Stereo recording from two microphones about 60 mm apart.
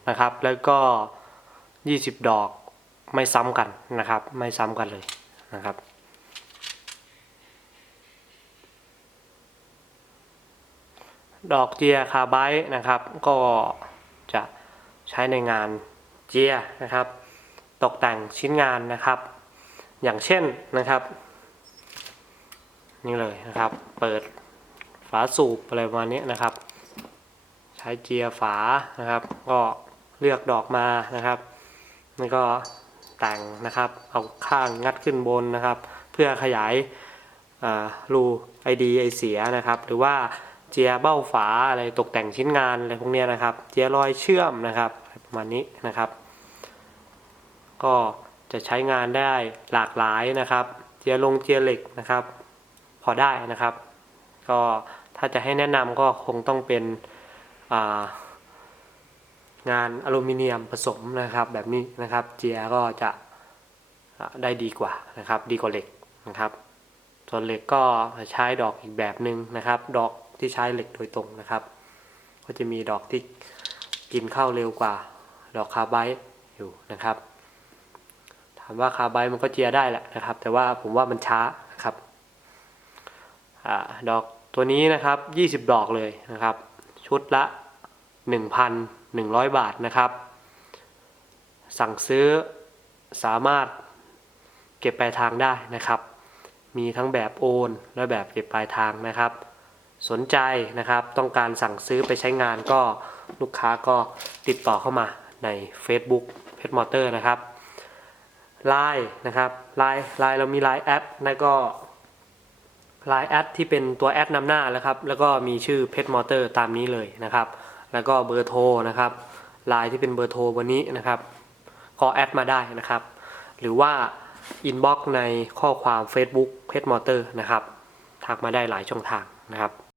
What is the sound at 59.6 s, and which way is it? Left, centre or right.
Speech, right.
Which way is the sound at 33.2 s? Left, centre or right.
Centre.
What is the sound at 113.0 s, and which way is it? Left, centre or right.
A man's voice, right.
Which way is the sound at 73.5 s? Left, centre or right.
Centre.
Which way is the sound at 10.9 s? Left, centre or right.
Right.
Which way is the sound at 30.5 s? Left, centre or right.
Right.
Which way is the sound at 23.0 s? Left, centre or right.
Right.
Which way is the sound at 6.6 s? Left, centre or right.
Centre.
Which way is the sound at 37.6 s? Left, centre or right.
Right.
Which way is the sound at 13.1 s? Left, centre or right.
Centre.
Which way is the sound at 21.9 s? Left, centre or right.
Right.